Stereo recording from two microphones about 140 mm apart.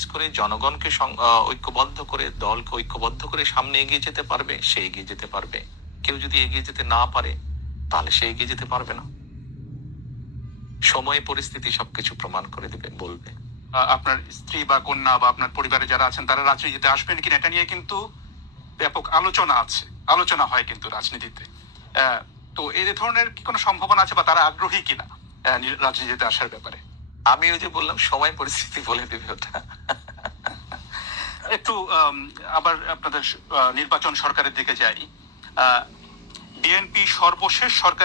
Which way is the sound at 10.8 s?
25° left (ahead or behind).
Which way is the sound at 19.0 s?
25° left (ahead or behind).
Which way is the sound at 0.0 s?
25° left (ahead or behind).